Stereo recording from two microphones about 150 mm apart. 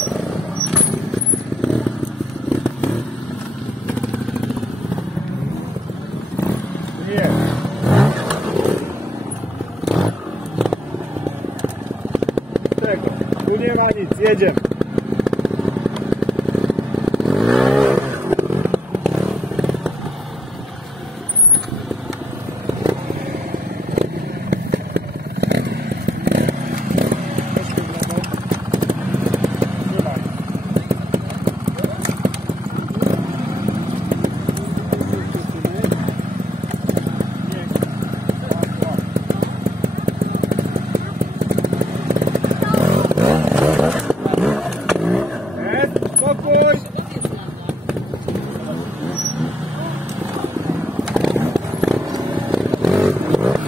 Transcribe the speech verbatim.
Tego, tu nie ma nic, jedziemy.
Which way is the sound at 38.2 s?
55° right (ahead or behind).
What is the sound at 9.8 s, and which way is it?
Vehicle, centre (ahead or behind).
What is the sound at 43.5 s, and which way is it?
Vehicle, 5° right (ahead or behind).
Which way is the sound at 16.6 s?
Centre (ahead or behind).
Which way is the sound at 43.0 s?
20° right (ahead or behind).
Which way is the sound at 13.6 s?
85° right.